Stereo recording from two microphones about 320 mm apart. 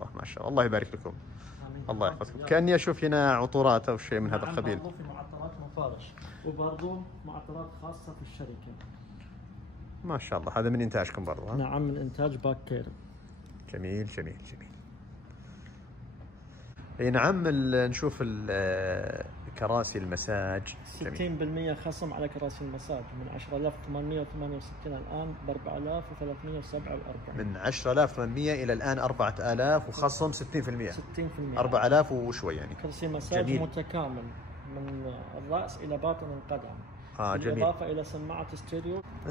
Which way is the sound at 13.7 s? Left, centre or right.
Centre.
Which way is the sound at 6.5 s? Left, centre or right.
Left.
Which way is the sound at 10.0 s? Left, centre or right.
Centre.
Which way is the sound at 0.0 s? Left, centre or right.
Centre.